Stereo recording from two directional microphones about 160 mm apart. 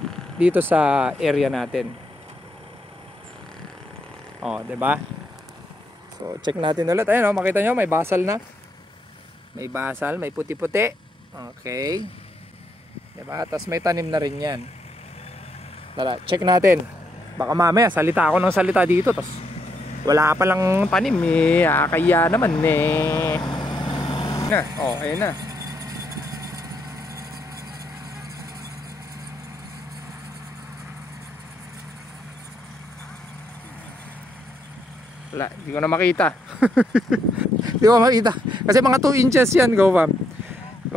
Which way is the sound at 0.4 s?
10° right (ahead or behind).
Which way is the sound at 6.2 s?
30° right (ahead or behind).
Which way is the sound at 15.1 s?
40° left (ahead or behind).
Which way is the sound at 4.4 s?
10° right (ahead or behind).